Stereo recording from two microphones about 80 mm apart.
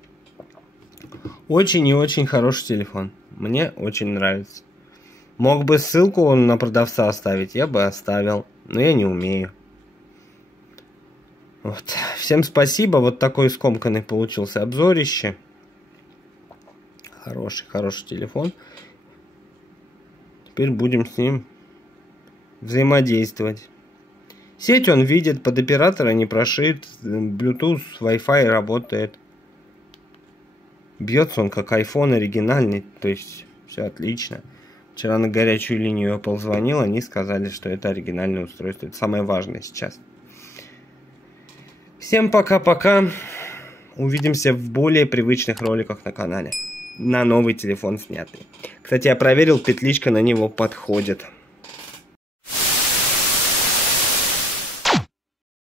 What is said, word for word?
Очень и очень хороший телефон. Мне очень нравится. Мог бы ссылку на продавца оставить, я бы оставил. Но я не умею. Вот. Всем спасибо. Вот такой скомканный получился обзорище. Хороший, хороший телефон. Теперь будем с ним взаимодействовать. Сеть он видит, под оператора не прошит. Bluetooth, Wi-Fi работает. Бьется он как iPhone оригинальный. То есть все отлично. Вчера на горячую линию Apple звонил. Они сказали, что это оригинальное устройство. Это самое важное сейчас. Всем пока-пока. Увидимся в более привычных роликах на канале. На новый телефон снятый. Кстати, я проверил, петличка на него подходит.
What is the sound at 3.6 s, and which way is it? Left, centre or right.
Speech, left.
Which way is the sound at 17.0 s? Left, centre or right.
Left.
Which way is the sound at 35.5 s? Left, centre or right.
Left.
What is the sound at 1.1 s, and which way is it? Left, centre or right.
Typing, left.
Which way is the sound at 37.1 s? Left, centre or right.
Left.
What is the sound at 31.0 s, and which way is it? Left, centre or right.
Speech, left.